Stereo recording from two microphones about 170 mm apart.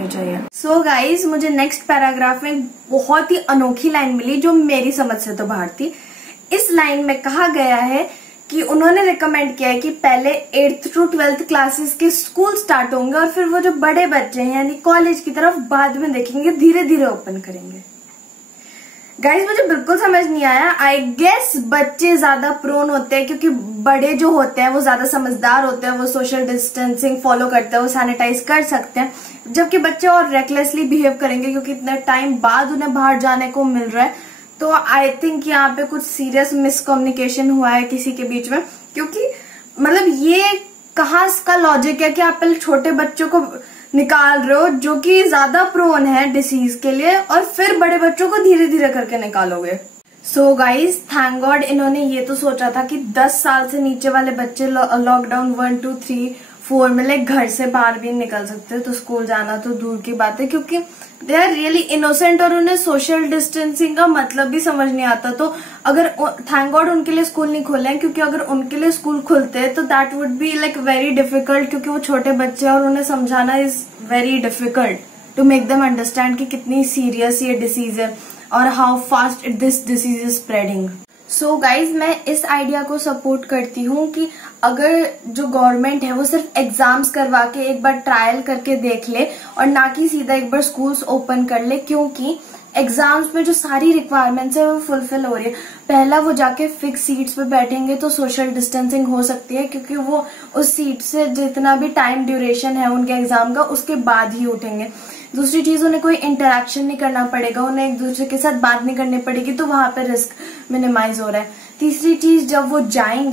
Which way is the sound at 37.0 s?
5° right (ahead or behind).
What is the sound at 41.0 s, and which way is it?
A woman's voice, 5° right (ahead or behind).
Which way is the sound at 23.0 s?
5° right (ahead or behind).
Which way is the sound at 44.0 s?
5° right (ahead or behind).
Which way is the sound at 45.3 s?
5° right (ahead or behind).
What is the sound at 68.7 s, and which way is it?
A woman's voice, 5° right (ahead or behind).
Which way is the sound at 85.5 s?
10° right (ahead or behind).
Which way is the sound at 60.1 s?
5° right (ahead or behind).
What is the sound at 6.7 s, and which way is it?
A woman's voice, 5° right (ahead or behind).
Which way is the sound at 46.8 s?
Centre (ahead or behind).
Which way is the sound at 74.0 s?
Centre (ahead or behind).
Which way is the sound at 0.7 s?
5° right (ahead or behind).